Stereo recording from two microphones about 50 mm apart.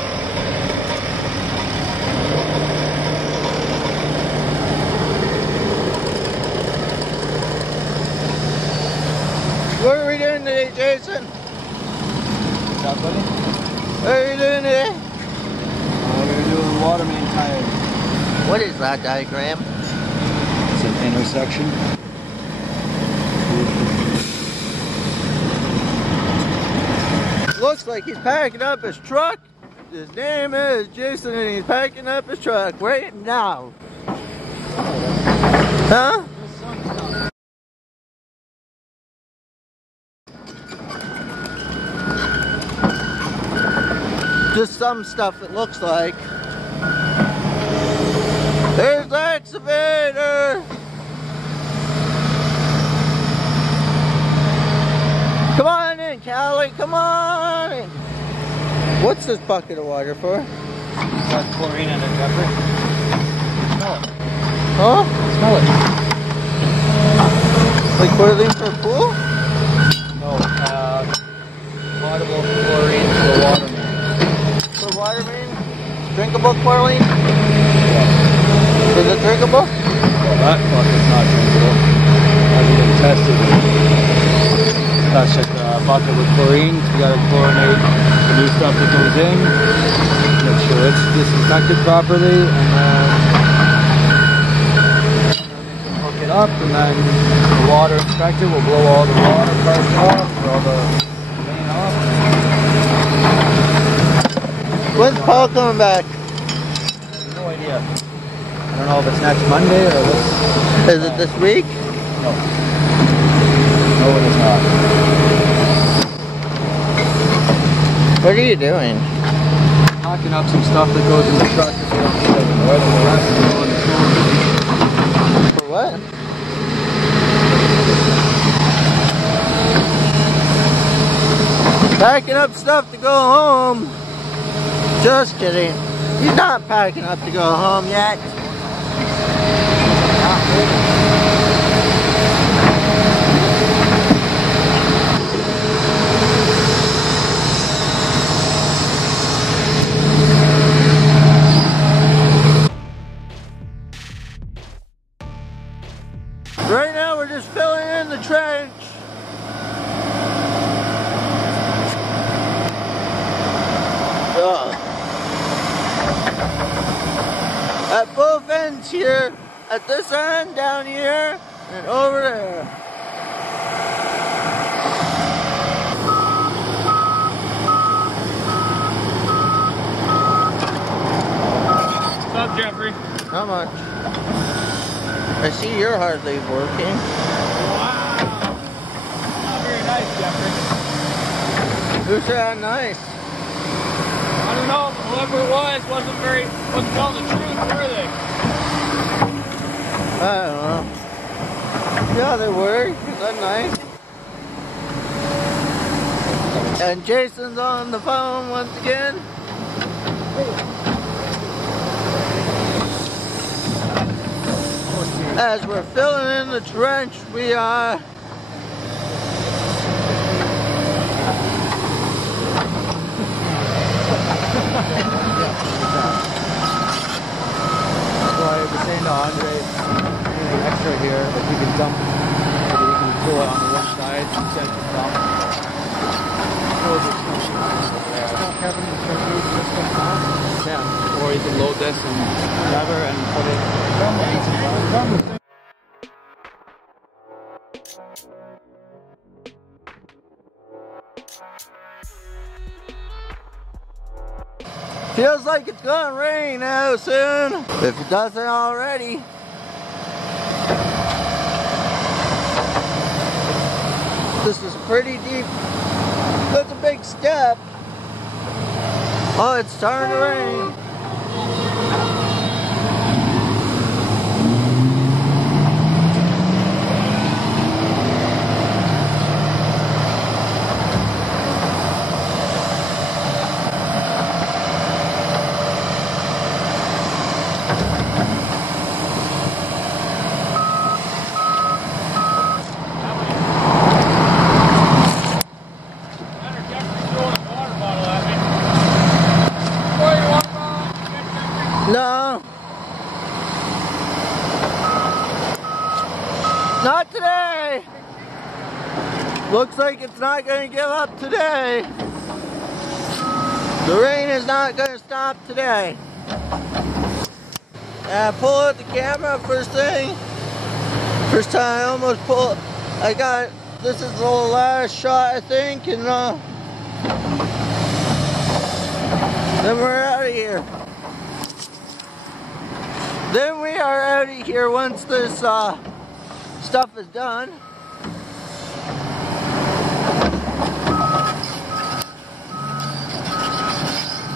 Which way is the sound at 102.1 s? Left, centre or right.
Left.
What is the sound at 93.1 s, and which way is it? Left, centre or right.
Reversing beeps, centre.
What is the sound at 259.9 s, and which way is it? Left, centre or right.
Vehicle, right.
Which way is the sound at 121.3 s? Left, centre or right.
Left.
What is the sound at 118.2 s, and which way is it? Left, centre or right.
Speech, left.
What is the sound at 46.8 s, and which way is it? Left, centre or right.
Vehicle, right.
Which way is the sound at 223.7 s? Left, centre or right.
Centre.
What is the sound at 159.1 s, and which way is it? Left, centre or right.
Vehicle, right.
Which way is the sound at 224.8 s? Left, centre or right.
Right.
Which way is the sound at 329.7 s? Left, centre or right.
Left.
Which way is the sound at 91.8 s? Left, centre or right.
Right.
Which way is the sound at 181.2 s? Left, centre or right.
Right.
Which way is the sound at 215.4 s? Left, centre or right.
Centre.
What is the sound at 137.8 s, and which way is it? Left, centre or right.
Speech, left.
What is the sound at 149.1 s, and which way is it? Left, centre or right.
Vehicle, centre.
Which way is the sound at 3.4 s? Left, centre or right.
Centre.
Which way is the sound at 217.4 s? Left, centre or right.
Centre.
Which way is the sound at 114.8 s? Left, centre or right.
Left.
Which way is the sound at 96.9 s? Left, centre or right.
Left.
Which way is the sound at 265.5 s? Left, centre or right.
Right.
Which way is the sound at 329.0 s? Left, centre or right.
Left.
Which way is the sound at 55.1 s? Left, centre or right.
Right.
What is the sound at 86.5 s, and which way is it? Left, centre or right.
Speech, right.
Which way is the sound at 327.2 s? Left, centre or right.
Centre.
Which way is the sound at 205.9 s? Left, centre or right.
Left.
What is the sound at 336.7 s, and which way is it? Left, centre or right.
Speech, left.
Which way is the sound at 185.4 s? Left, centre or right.
Centre.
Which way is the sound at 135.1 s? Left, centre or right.
Left.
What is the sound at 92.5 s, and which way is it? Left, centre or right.
Vehicle, left.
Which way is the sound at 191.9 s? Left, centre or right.
Left.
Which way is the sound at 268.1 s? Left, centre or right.
Right.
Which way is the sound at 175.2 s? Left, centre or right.
Centre.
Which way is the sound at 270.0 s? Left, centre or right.
Left.